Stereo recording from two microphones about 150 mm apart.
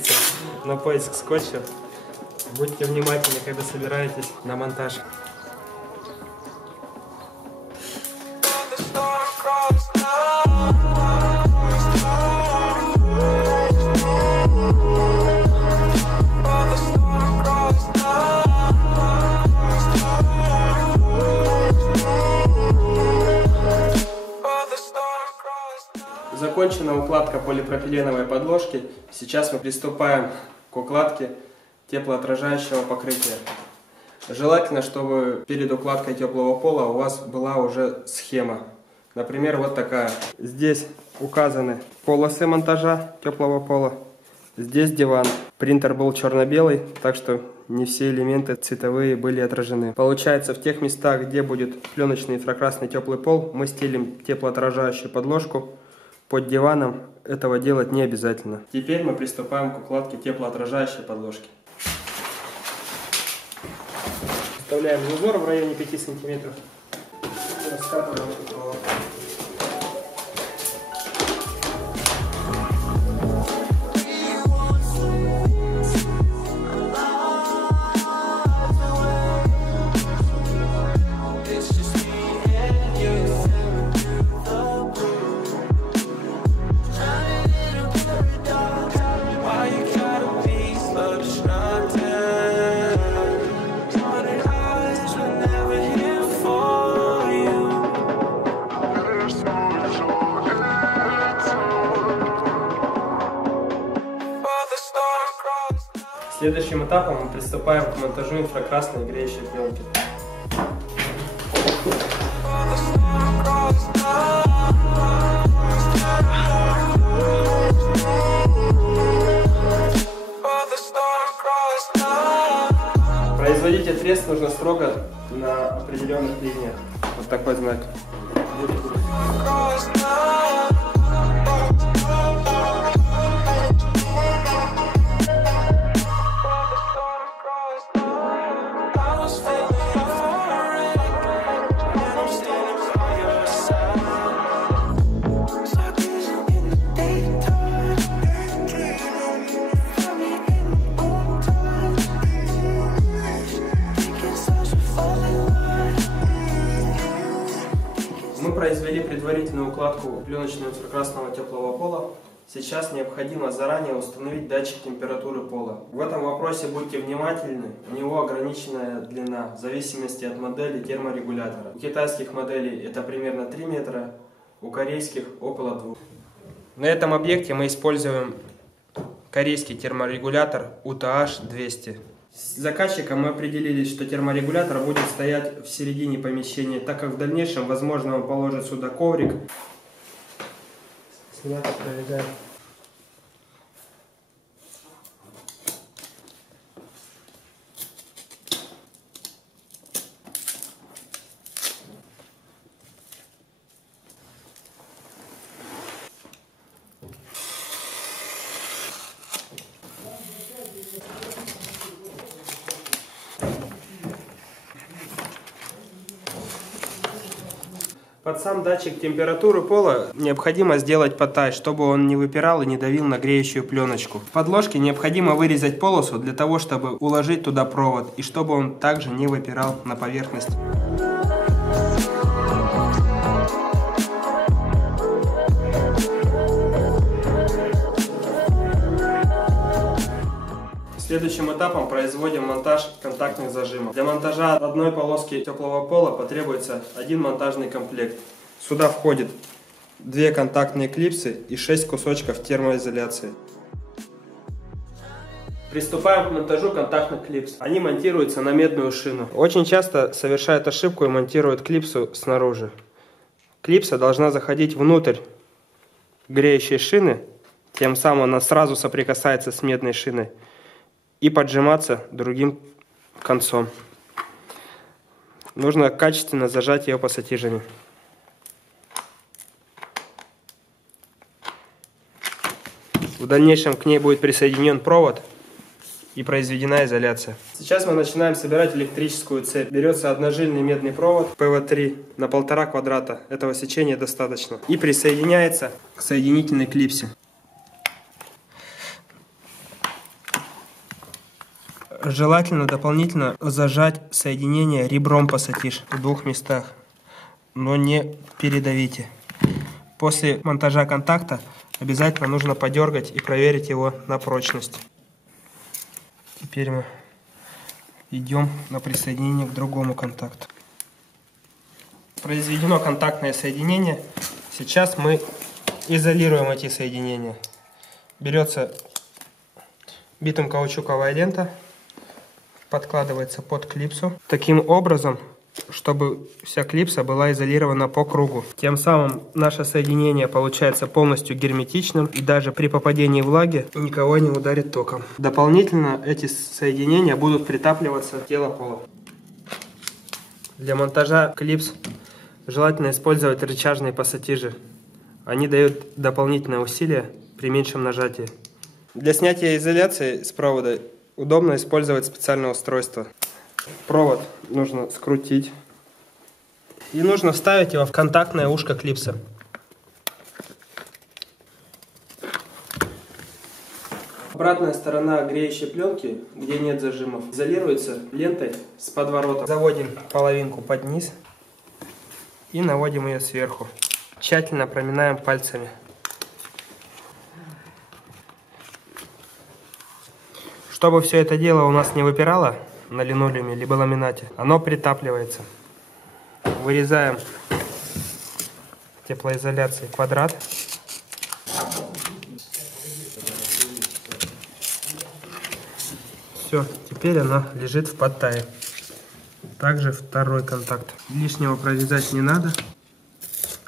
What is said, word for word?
на поиск скотча. Будьте внимательны, когда собираетесь на монтаж. Закончена укладка полипропиленовой подложки. Сейчас мы приступаем к укладке теплоотражающего покрытия. Желательно, чтобы перед укладкой теплого пола у вас была уже схема. Например, вот такая. Здесь указаны полосы монтажа теплого пола. Здесь диван. Принтер был черно-белый, так что не все элементы цветовые были отражены. Получается, в тех местах, где будет пленочный инфракрасный теплый пол, мы стелим теплоотражающую подложку. Под диваном этого делать не обязательно. Теперь мы приступаем к укладке теплоотражающей подложки. Вставляем зазор в районе пяти сантиметров. Раскатываем эту проволоку. Следующим этапом мы приступаем к монтажу инфракрасной греющей пленки. Производить отрез нужно строго на определенных линиях. Вот такой знак. Мы произвели предварительную укладку пленочного инфракрасного теплого пола. Сейчас необходимо заранее установить датчик температуры пола. В этом вопросе будьте внимательны, у него ограниченная длина в зависимости от модели терморегулятора. У китайских моделей это примерно три метра, у корейских около двух. На этом объекте мы используем корейский терморегулятор ю ти эйч двести. С заказчиком мы определились, что терморегулятор будет стоять в середине помещения, так как в дальнейшем, возможно, он положит сюда коврик. Снято, проверяем. Под сам датчик температуры пола необходимо сделать подтай, чтобы он не выпирал и не давил на греющую пленочку. В подложке необходимо вырезать полосу для того, чтобы уложить туда провод и чтобы он также не выпирал на поверхность. Следующим этапом производим монтаж контактных зажимов. Для монтажа одной полоски теплого пола потребуется один монтажный комплект. Сюда входит две контактные клипсы и шесть кусочков термоизоляции. Приступаем к монтажу контактных клипс. Они монтируются на медную шину. Очень часто совершают ошибку и монтируют клипсу снаружи. Клипса должна заходить внутрь греющей шины, тем самым она сразу соприкасается с медной шиной, и поджиматься другим концом. Нужно качественно зажать ее пассатижами. В дальнейшем к ней будет присоединен провод и произведена изоляция. Сейчас мы начинаем собирать электрическую цепь. Берется одножильный медный провод пэ вэ три на полтора квадрата. Этого сечения достаточно. И присоединяется к соединительной клипсе. Желательно дополнительно зажать соединение ребром пассатиж в двух местах, но не передавите. После монтажа контакта обязательно нужно подергать и проверить его на прочность. Теперь мы идем на присоединение к другому контакту. Произведено контактное соединение. Сейчас мы изолируем эти соединения. Берется битум-каучуковая лента, подкладывается под клипсу таким образом, чтобы вся клипса была изолирована по кругу. Тем самым наше соединение получается полностью герметичным, и даже при попадении влаги никого не ударит током. Дополнительно эти соединения будут притапливаться к телу пола. Для монтажа клипс желательно использовать рычажные пассатижи. Они дают дополнительное усилие при меньшем нажатии. Для снятия изоляции с провода удобно использовать специальное устройство. Провод нужно скрутить и нужно вставить его в контактное ушко клипса. Обратная сторона греющей пленки, где нет зажимов, изолируется лентой с подворотом. Заводим половинку под низ и наводим ее сверху. Тщательно проминаем пальцами. Чтобы все это дело у нас не выпирало на линолеуме либо ламинате, оно притапливается. Вырезаем теплоизоляцией квадрат. Все, теперь она лежит в подтае. Также второй контакт. Лишнего прорезать не надо.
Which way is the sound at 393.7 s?
35° right (ahead or behind).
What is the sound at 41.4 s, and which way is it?
Speech, 15° left (ahead or behind).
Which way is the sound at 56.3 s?
30° left (ahead or behind).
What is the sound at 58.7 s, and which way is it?
Speech, centre (ahead or behind).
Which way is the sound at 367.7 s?
Centre (ahead or behind).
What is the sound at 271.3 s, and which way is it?
Speech, centre (ahead or behind).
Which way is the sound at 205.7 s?
Centre (ahead or behind).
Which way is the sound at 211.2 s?
Centre (ahead or behind).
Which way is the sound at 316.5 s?
Centre (ahead or behind).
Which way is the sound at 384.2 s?
10° left (ahead or behind).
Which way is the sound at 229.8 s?
Centre (ahead or behind).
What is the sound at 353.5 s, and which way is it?
Speech, 10° left (ahead or behind).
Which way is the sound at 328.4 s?
Centre (ahead or behind).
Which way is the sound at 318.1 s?
Centre (ahead or behind).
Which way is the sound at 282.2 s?
Centre (ahead or behind).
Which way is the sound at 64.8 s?
Centre (ahead or behind).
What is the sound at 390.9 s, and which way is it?
Speech, 10° left (ahead or behind).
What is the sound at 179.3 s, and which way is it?
A man's voice, centre (ahead or behind).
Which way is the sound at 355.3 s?
10° left (ahead or behind).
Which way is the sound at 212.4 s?
Centre (ahead or behind).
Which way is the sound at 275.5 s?
Centre (ahead or behind).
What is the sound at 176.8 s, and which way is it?
A man's voice, centre (ahead or behind).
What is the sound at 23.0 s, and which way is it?
Music, centre (ahead or behind).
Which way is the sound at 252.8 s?
Centre (ahead or behind).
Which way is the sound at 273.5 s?
5° right (ahead or behind).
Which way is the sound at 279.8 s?
Centre (ahead or behind).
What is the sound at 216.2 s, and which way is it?
Speech, centre (ahead or behind).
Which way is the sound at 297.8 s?
Centre (ahead or behind).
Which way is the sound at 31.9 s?
Centre (ahead or behind).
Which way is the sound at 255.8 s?
Centre (ahead or behind).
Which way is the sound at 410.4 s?
Centre (ahead or behind).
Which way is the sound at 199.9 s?
Centre (ahead or behind).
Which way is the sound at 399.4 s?
35° right (ahead or behind).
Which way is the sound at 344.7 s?
Centre (ahead or behind).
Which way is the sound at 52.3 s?
35° left (ahead or behind).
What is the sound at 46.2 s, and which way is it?
Speech, 35° left (ahead or behind).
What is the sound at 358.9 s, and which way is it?
Speech, centre (ahead or behind).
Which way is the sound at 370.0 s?
Centre (ahead or behind).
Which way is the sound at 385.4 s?
10° right (ahead or behind).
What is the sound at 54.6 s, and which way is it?
Speech, 35° left (ahead or behind).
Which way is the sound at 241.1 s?
Centre (ahead or behind).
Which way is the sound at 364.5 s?
30° left (ahead or behind).